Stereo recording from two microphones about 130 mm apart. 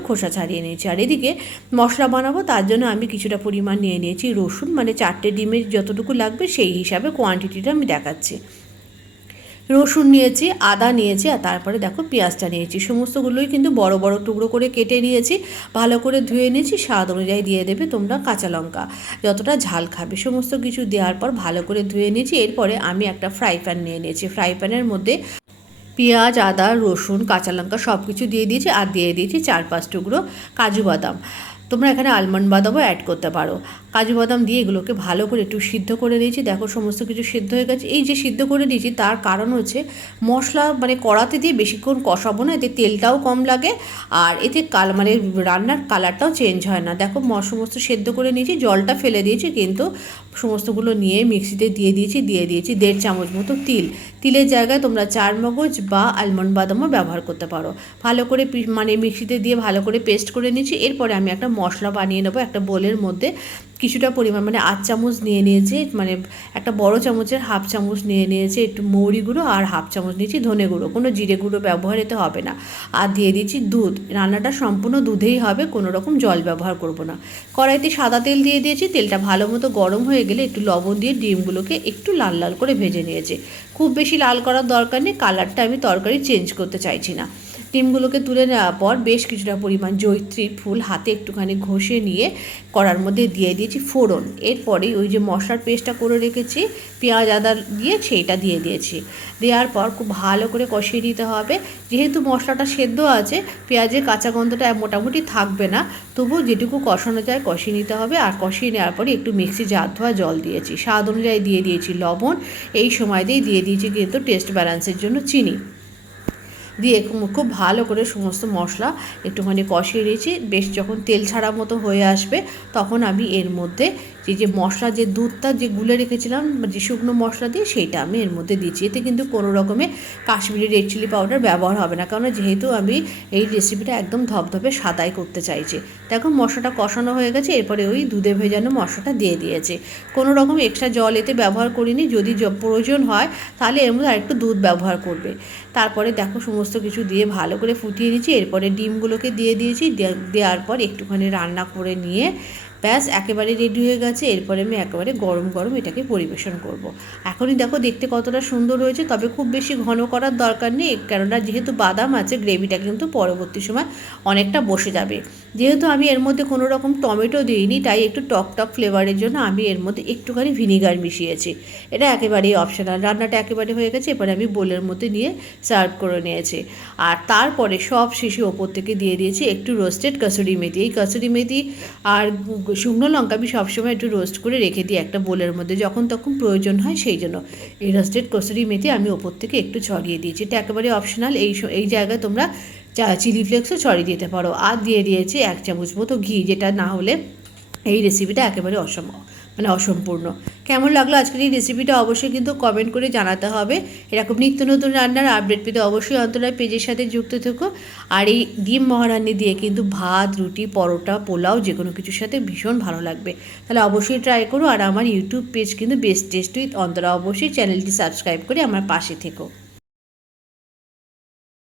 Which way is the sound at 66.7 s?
15° right (ahead or behind).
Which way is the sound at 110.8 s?
15° right (ahead or behind).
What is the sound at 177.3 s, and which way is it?
A woman's voice, 15° right (ahead or behind).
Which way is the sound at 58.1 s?
15° right (ahead or behind).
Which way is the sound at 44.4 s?
25° right (ahead or behind).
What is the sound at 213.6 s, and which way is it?
A woman's voice, 25° right (ahead or behind).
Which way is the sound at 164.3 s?
10° right (ahead or behind).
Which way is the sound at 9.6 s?
15° right (ahead or behind).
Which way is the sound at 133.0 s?
25° right (ahead or behind).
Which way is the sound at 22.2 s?
20° right (ahead or behind).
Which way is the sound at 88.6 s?
20° right (ahead or behind).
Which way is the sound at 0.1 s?
15° right (ahead or behind).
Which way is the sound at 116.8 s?
20° right (ahead or behind).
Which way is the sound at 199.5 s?
15° right (ahead or behind).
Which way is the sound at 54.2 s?
20° right (ahead or behind).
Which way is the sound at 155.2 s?
30° right (ahead or behind).